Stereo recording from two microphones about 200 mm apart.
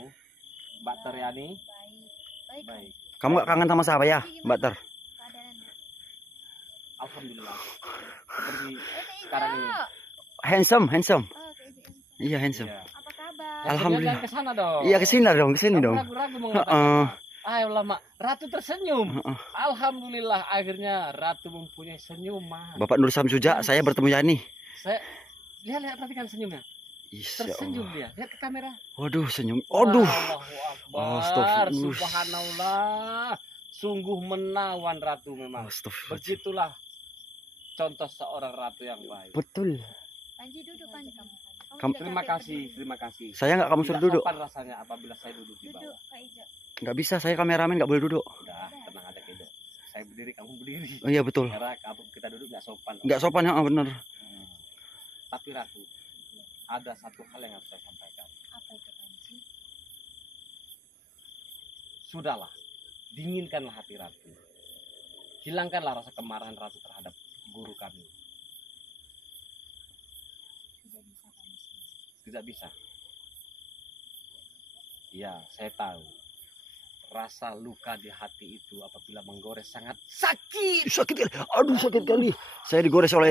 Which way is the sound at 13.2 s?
10° left (ahead or behind).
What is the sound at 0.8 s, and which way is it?
Speech, 15° right (ahead or behind).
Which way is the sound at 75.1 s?
15° right (ahead or behind).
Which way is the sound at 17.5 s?
20° right (ahead or behind).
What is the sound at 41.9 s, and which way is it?
Speech, 20° right (ahead or behind).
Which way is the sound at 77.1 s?
15° right (ahead or behind).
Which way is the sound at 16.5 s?
10° left (ahead or behind).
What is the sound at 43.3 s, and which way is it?
A man's voice, 5° left (ahead or behind).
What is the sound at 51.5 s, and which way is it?
Speech, 20° right (ahead or behind).